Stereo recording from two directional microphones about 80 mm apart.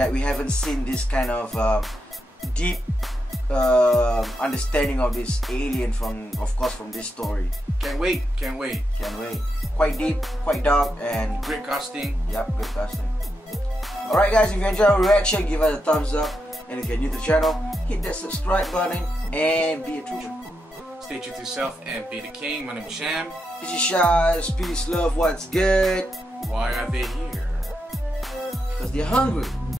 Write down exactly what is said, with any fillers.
We haven't seen this kind of uh, deep uh, understanding of this alien from, of course, from this story. Can't wait, can't wait. Can't wait. Quite deep, quite dark, and great casting. Yep, great casting. Alright guys, if you enjoyed our reaction, give us a thumbs up. And if you're new to the channel, hit that subscribe button and be a trooper. Stay true to yourself and be the king. My name is Sham. This is Shaz. Peace, love, what's good? Why are they here? Because they're hungry.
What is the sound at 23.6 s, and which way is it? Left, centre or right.
Music, centre.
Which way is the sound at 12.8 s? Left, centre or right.
Centre.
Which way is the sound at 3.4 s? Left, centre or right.
Centre.